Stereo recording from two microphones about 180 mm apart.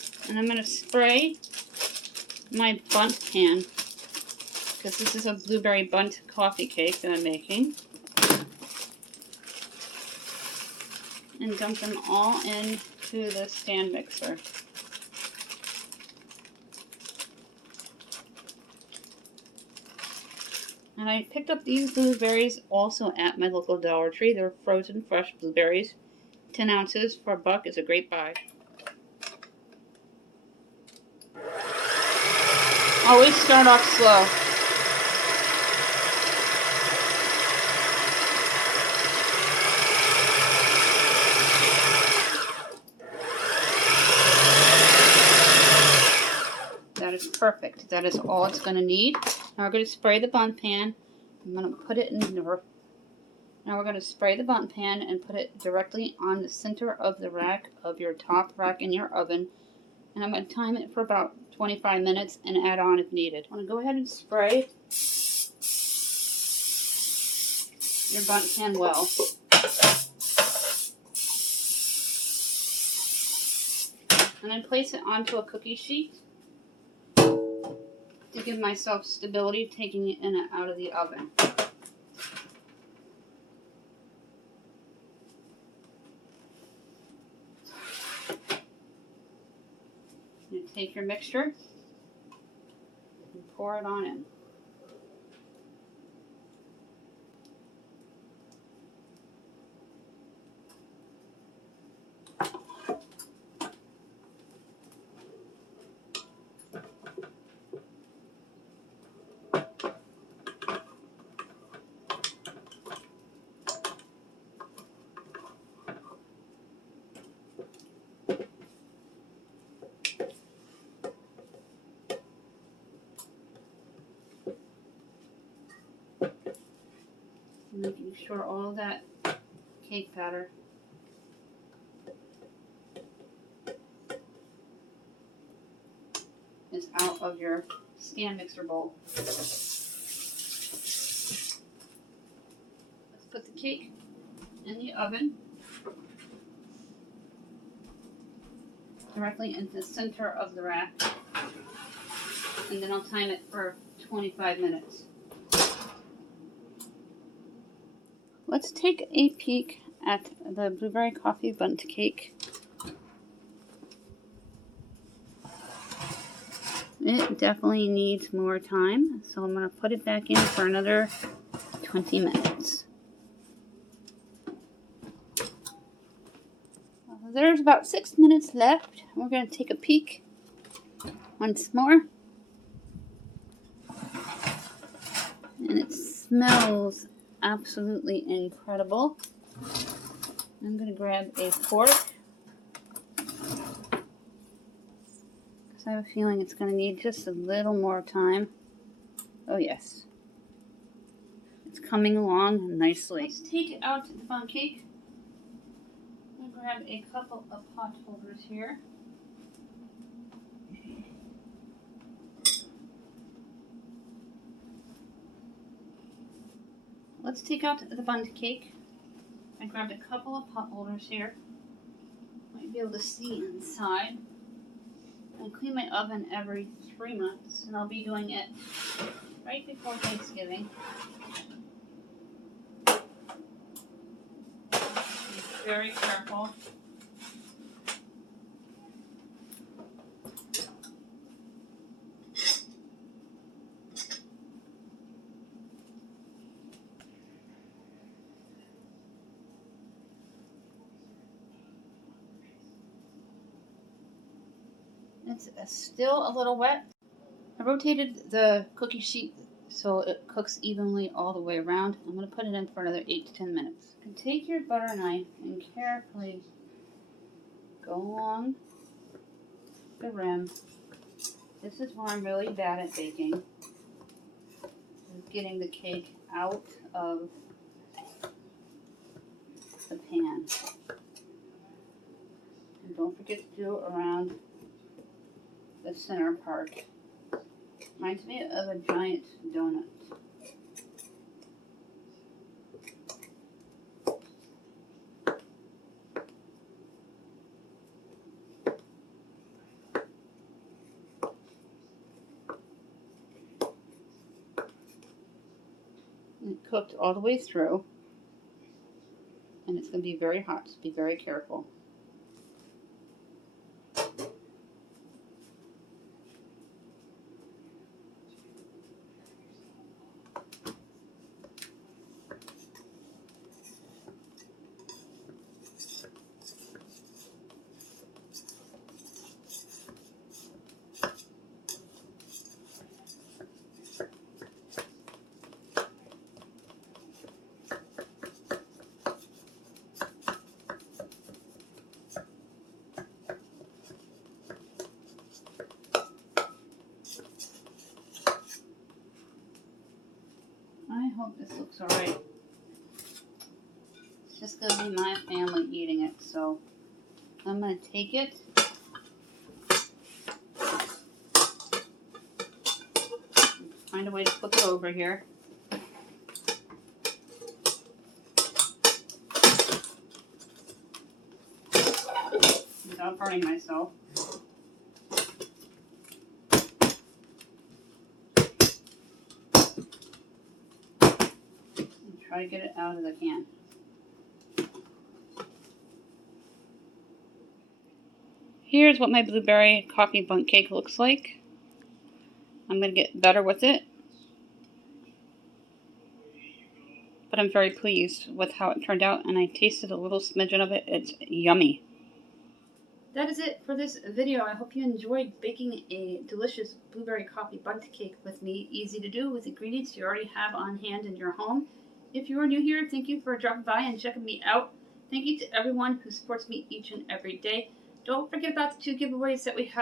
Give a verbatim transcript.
And I'm going to spray my bundt pan, because this is a blueberry bundt coffee cake that I'm making. And dump them all into the stand mixer. And I picked up these blueberries also at my local Dollar Tree. They're frozen fresh blueberries. ten ounces for a buck is a great buy. Always start off slow. That is perfect. That is all it's going to need. Now we're going to spray the bundt pan. I'm going to put it in the... Now we're going to spray the bundt pan and put it directly on the center of the rack of your top rack in your oven. And I'm going to time it for about twenty-five minutes and add on if needed. I'm going to go ahead and spray your bundt pan well. And then place it onto a cookie sheet to give myself stability, taking it in and out of the oven. You take your mixture and pour it on in. Making sure all of that cake batter is out of your stand mixer bowl. Let's put the cake in the oven directly into the center of the rack, and then I'll time it for twenty-five minutes. Let's take a peek at the blueberry coffee bundt cake. It definitely needs more time, so I'm going to put it back in for another twenty minutes. There's about six minutes left. We're going to take a peek once more. And it smells absolutely incredible. I'm going to grab a fork because I have a feeling it's going to need just a little more time. Oh yes, it's coming along nicely. Let's take it out to the bundt cake. I'm going to grab a couple of pot holders here. Let's take out the bundt cake. I grabbed a couple of pot holders here. Might be able to see inside. I clean my oven every three months, and I'll be doing it right before Thanksgiving. Be very careful. It's still a little wet. I rotated the cookie sheet so it cooks evenly all the way around. I'm going to put it in for another eight to ten minutes. You can take your butter knife and carefully go along the rim. This is where I'm really bad at baking, is getting the cake out of the pan. And don't forget to do it around the center part. Reminds me of a giant donut. It cooked all the way through, and it's going to be very hot, so be very careful. I hope this looks alright. It's just going to be my family eating it, so I'm going to take it. Find a way to flip it over here. Without burning myself. Try to get it out of the can. Here's what my blueberry coffee bundt cake looks like. I'm going to get better with it, but I'm very pleased with how it turned out, and I tasted a little smidgen of it. It's yummy. That is it for this video. I hope you enjoyed baking a delicious blueberry coffee bundt cake with me. Easy to do with ingredients you already have on hand in your home. If you are new here, thank you for dropping by and checking me out. Thank you to everyone who supports me each and every day. Don't forget about the two giveaways that we have.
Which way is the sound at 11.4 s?
40° right (ahead or behind).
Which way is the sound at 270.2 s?
15° right (ahead or behind).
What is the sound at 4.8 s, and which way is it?
Speech, 40° right (ahead or behind).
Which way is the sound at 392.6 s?
10° left (ahead or behind).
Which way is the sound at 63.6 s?
15° right (ahead or behind).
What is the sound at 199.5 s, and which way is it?
A woman's voice, 15° left (ahead or behind).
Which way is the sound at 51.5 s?
20° right (ahead or behind).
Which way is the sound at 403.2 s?
Centre (ahead or behind).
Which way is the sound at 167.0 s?
20° left (ahead or behind).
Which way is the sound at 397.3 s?
5° left (ahead or behind).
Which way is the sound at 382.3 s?
15° right (ahead or behind).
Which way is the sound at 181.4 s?
5° left (ahead or behind).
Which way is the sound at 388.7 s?
5° left (ahead or behind).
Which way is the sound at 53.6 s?
30° right (ahead or behind).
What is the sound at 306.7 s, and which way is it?
Speech, 25° right (ahead or behind).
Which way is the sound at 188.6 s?
35° left (ahead or behind).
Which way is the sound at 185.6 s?
15° left (ahead or behind).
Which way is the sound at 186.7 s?
10° left (ahead or behind).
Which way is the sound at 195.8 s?
15° left (ahead or behind).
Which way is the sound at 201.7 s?
15° left (ahead or behind).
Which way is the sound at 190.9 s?
40° left (ahead or behind).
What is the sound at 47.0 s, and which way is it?
A woman's voice, 20° right (ahead or behind).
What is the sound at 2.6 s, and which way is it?
Speech, 40° right (ahead or behind).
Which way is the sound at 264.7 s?
10° right (ahead or behind).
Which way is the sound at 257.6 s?
25° right (ahead or behind).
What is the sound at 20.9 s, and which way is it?
Speech, 30° right (ahead or behind).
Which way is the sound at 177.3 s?
5° right (ahead or behind).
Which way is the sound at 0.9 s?
45° right (ahead or behind).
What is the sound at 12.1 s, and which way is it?
Speech, 40° right (ahead or behind).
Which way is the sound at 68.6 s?
20° right (ahead or behind).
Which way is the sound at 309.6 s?
25° right (ahead or behind).